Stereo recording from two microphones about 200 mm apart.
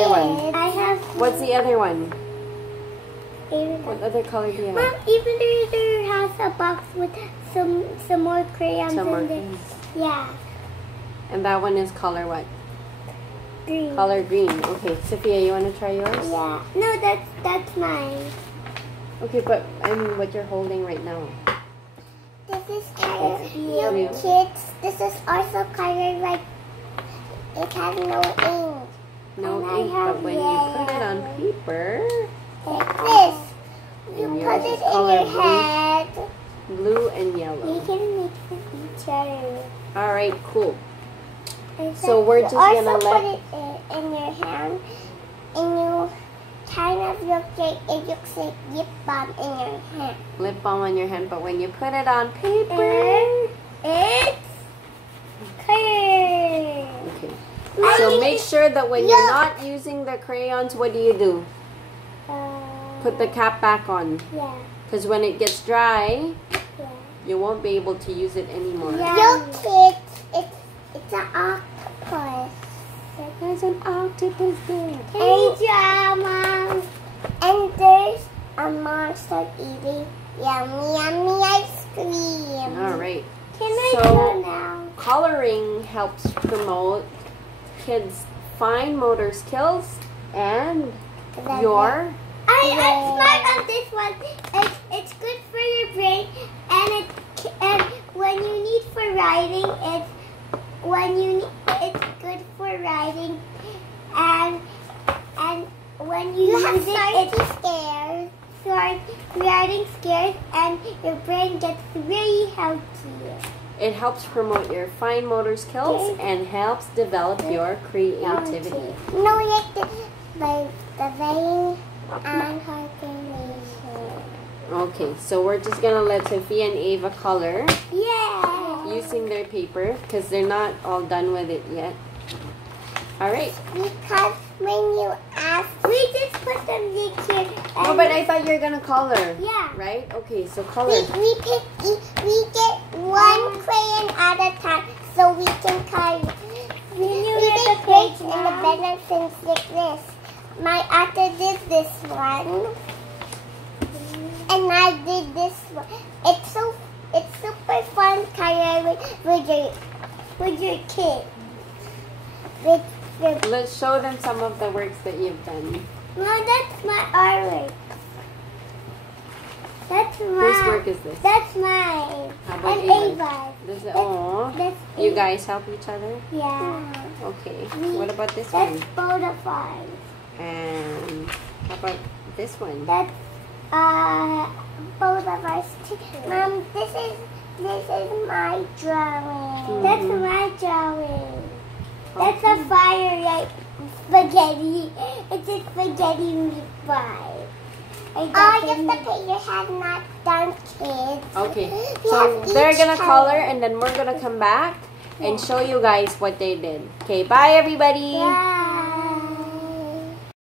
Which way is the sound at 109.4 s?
15° left (ahead or behind).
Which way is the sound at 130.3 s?
Centre (ahead or behind).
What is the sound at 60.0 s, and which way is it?
A woman's voice, centre (ahead or behind).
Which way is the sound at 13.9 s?
5° right (ahead or behind).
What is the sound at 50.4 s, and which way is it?
A woman's voice, centre (ahead or behind).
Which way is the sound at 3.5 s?
10° left (ahead or behind).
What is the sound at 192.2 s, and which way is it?
A child's voice, 15° left (ahead or behind).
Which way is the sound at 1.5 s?
Centre (ahead or behind).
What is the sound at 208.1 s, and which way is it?
Child singing, 20° left (ahead or behind).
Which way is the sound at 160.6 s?
15° left (ahead or behind).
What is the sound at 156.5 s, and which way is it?
A child's voice, 10° right (ahead or behind).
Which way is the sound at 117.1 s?
Centre (ahead or behind).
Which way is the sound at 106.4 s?
10° right (ahead or behind).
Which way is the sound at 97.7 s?
15° left (ahead or behind).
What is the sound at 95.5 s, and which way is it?
Child singing, 15° left (ahead or behind).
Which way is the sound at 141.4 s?
15° right (ahead or behind).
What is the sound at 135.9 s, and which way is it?
A child's voice, 10° left (ahead or behind).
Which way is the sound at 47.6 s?
10° right (ahead or behind).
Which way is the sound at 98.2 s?
15° left (ahead or behind).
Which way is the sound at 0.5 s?
10° left (ahead or behind).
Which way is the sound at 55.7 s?
10° left (ahead or behind).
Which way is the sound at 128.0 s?
15° left (ahead or behind).